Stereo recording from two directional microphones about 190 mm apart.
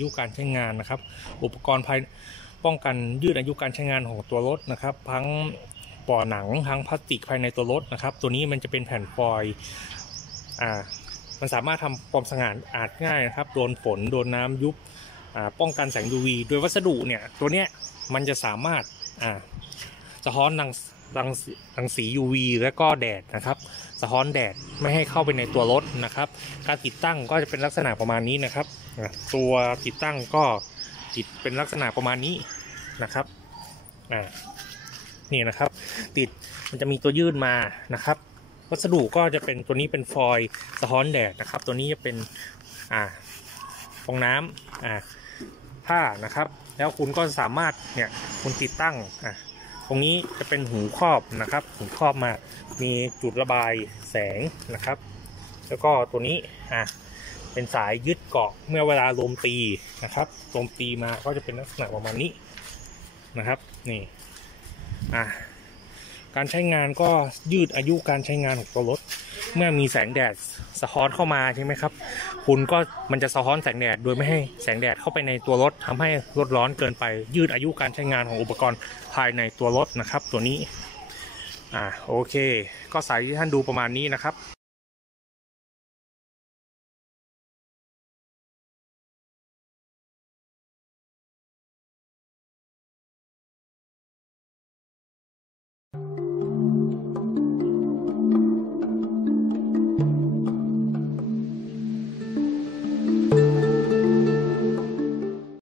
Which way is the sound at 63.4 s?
30° left (ahead or behind).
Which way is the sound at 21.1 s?
10° left (ahead or behind).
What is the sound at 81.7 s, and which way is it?
Speech, 10° left (ahead or behind).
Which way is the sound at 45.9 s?
15° left (ahead or behind).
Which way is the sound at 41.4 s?
20° left (ahead or behind).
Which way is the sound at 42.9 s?
20° left (ahead or behind).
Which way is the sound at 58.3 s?
25° left (ahead or behind).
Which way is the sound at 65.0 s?
15° left (ahead or behind).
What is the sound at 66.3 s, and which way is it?
Speech, 30° left (ahead or behind).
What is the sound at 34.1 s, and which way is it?
Speech, 40° left (ahead or behind).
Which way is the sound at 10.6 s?
20° left (ahead or behind).